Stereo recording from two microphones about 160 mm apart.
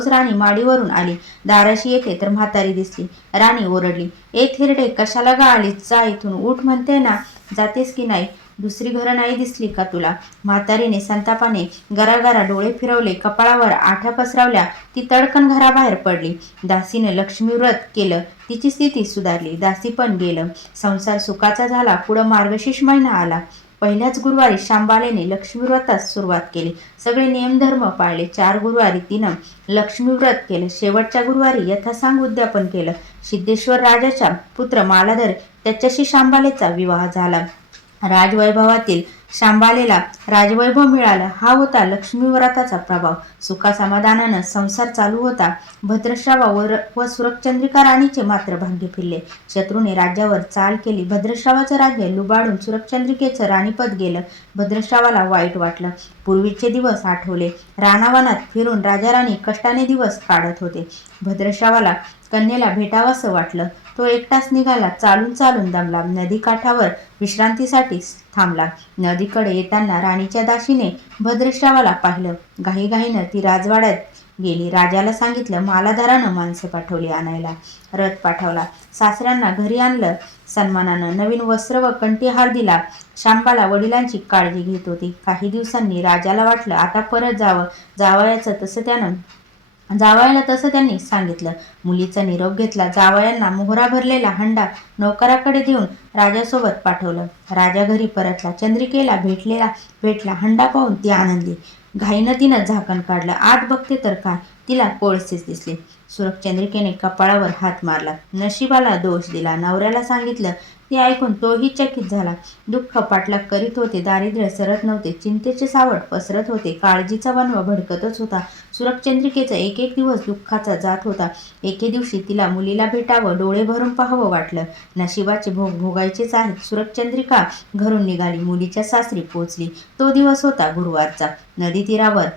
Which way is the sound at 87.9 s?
45° left (ahead or behind).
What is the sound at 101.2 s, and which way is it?
Speech, 20° left (ahead or behind).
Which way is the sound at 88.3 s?
45° left (ahead or behind).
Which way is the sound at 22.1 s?
45° left (ahead or behind).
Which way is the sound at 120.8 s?
45° left (ahead or behind).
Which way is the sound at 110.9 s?
45° left (ahead or behind).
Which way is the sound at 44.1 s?
45° left (ahead or behind).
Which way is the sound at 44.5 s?
45° left (ahead or behind).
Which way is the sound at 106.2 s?
45° left (ahead or behind).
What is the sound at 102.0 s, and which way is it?
A woman's voice, 45° left (ahead or behind).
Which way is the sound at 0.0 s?
45° left (ahead or behind).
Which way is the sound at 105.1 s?
20° left (ahead or behind).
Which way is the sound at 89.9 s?
45° left (ahead or behind).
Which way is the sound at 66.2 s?
45° left (ahead or behind).